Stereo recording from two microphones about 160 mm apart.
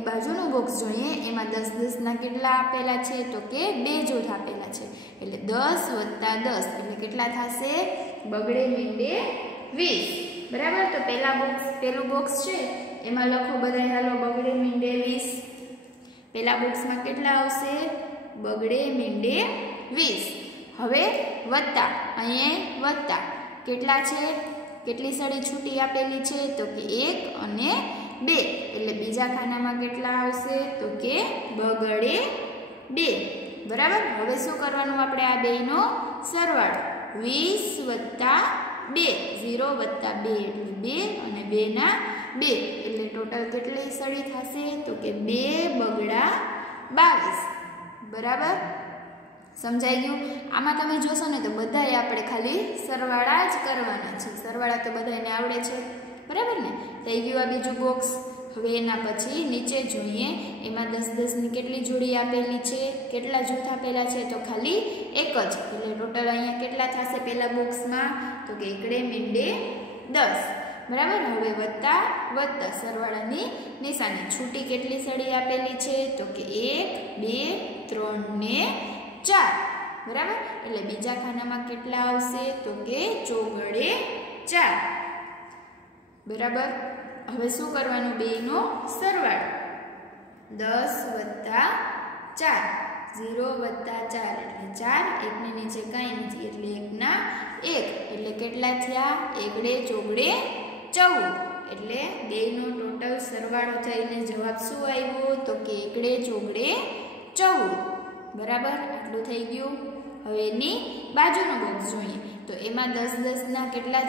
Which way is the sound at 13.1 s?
25° left (ahead or behind).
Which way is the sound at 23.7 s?
25° left (ahead or behind).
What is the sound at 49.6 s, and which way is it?
A woman's voice, 25° left (ahead or behind).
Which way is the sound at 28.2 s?
20° left (ahead or behind).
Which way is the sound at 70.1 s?
30° left (ahead or behind).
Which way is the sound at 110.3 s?
35° left (ahead or behind).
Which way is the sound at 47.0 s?
30° left (ahead or behind).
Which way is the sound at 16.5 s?
40° left (ahead or behind).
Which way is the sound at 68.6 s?
55° left (ahead or behind).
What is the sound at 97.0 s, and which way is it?
A woman's voice, 40° left (ahead or behind).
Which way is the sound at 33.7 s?
20° left (ahead or behind).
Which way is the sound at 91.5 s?
45° left (ahead or behind).